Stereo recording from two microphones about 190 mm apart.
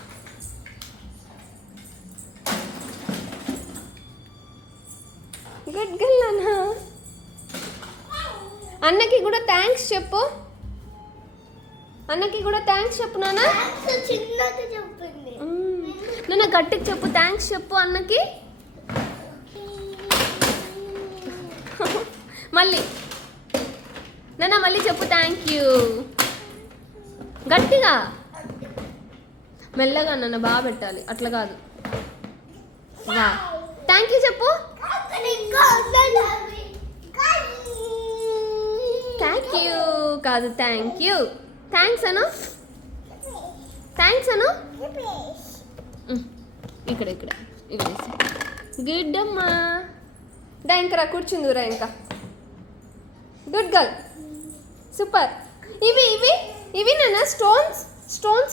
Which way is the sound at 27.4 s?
10° left (ahead or behind).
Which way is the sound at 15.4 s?
10° left (ahead or behind).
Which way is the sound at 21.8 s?
5° left (ahead or behind).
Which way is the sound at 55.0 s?
15° left (ahead or behind).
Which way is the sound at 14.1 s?
30° left (ahead or behind).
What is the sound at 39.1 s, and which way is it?
A child's voice, 15° left (ahead or behind).